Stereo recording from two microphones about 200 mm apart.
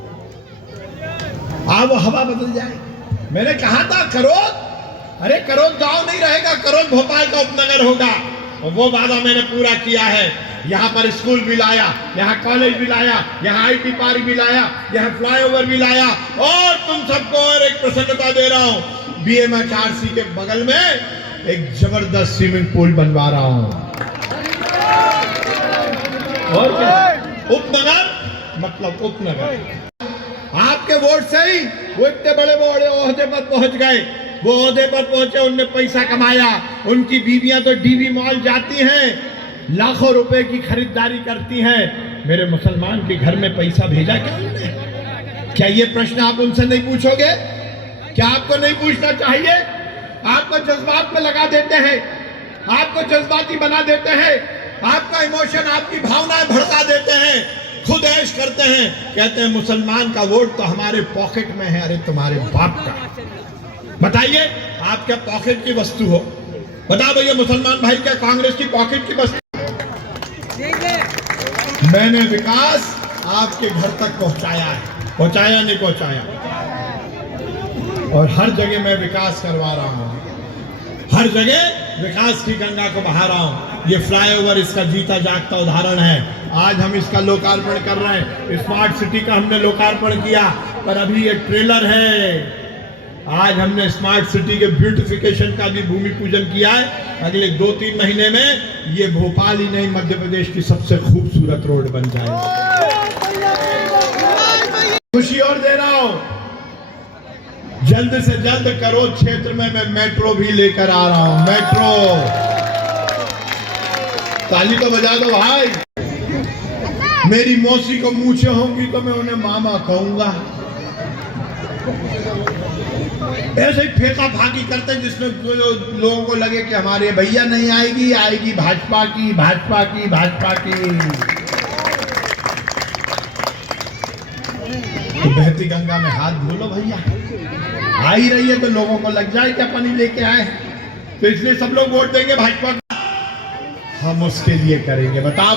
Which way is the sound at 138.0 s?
40° left (ahead or behind).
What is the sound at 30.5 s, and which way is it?
A man's voice, 50° left (ahead or behind).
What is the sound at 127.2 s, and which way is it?
A man's voice, 20° left (ahead or behind).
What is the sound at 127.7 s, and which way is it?
A man's voice, 40° left (ahead or behind).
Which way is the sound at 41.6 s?
60° left (ahead or behind).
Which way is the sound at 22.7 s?
25° left (ahead or behind).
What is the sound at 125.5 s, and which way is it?
A man's voice, 40° left (ahead or behind).